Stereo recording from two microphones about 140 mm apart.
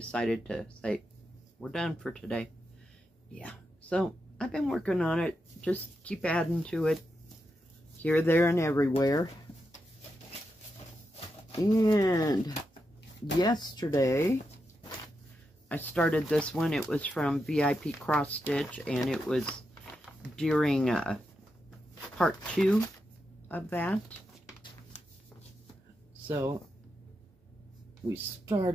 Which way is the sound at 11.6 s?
25° left (ahead or behind).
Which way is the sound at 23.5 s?
15° left (ahead or behind).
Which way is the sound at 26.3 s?
20° right (ahead or behind).